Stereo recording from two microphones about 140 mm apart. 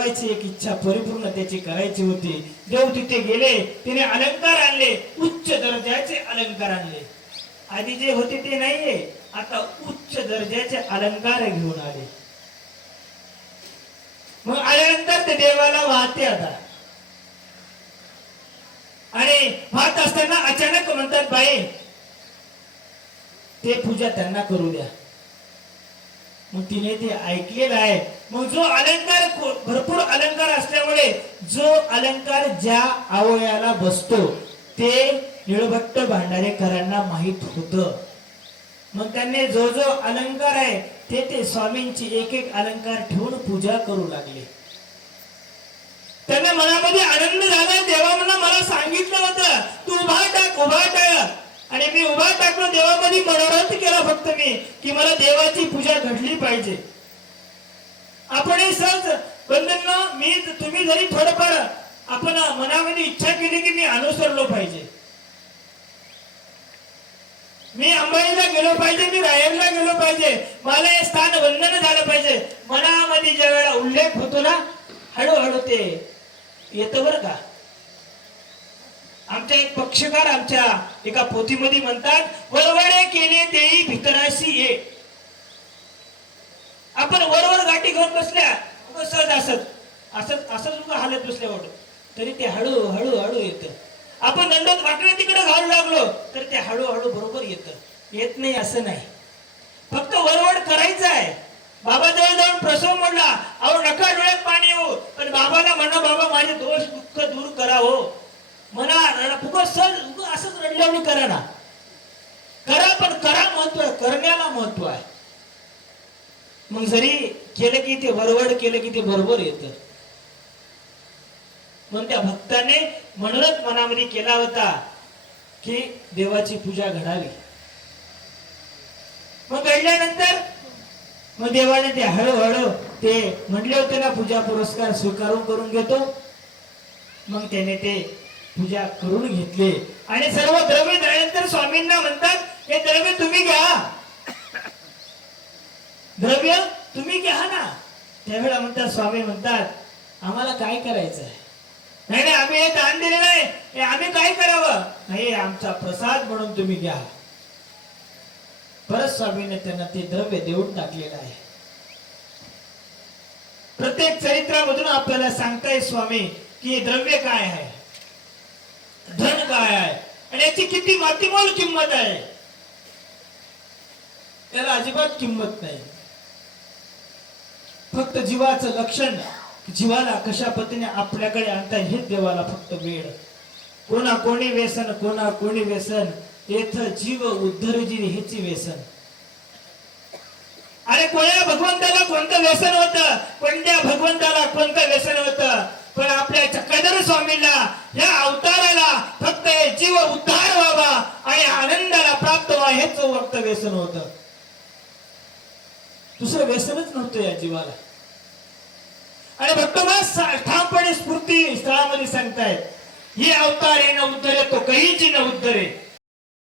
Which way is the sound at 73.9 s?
90° left.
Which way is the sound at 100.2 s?
90° left.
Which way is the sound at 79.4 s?
90° left.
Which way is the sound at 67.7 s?
80° left.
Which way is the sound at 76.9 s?
90° left.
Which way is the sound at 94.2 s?
90° left.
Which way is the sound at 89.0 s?
90° left.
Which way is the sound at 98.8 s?
90° left.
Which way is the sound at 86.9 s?
90° left.